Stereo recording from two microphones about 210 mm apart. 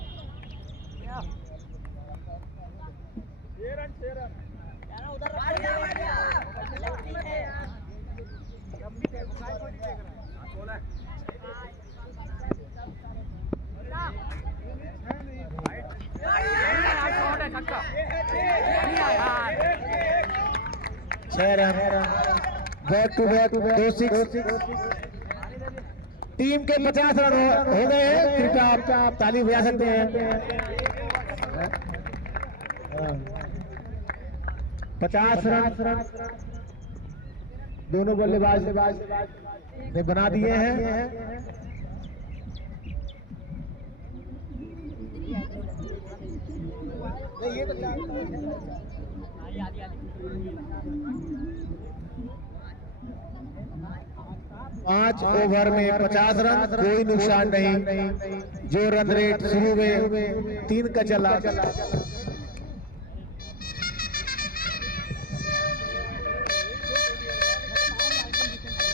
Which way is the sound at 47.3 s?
45° left (ahead or behind).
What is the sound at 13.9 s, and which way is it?
Vehicle, 15° right (ahead or behind).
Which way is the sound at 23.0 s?
45° left (ahead or behind).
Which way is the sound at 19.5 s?
45° left (ahead or behind).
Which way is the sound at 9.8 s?
30° left (ahead or behind).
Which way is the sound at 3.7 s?
45° left (ahead or behind).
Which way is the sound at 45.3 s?
25° left (ahead or behind).